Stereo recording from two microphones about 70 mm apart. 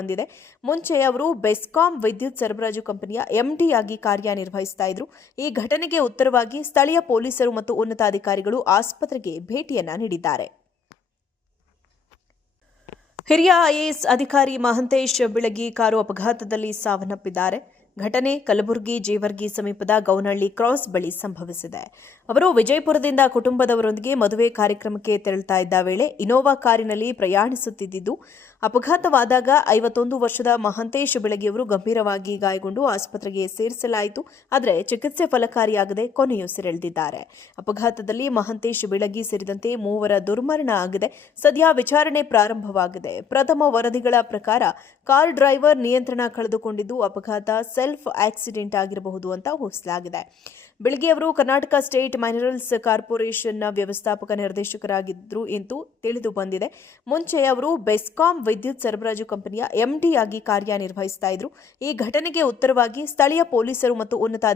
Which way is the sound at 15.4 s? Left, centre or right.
Centre.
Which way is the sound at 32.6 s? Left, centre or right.
Left.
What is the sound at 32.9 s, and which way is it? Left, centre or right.
A woman's voice, left.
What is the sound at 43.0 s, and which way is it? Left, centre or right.
Speech, left.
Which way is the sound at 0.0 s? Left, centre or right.
Left.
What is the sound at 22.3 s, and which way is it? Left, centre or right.
A woman's voice, centre.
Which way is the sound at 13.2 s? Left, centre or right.
Centre.